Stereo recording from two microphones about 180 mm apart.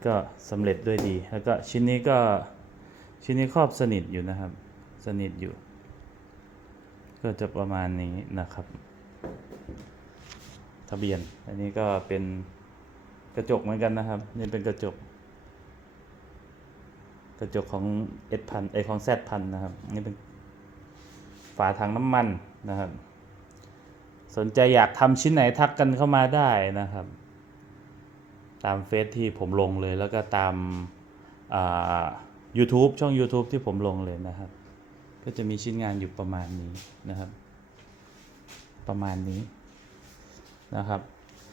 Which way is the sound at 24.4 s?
15° right (ahead or behind).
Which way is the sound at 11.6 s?
10° right (ahead or behind).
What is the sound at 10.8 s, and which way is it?
Speech, 25° right (ahead or behind).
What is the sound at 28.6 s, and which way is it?
Speech, 20° right (ahead or behind).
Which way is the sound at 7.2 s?
15° right (ahead or behind).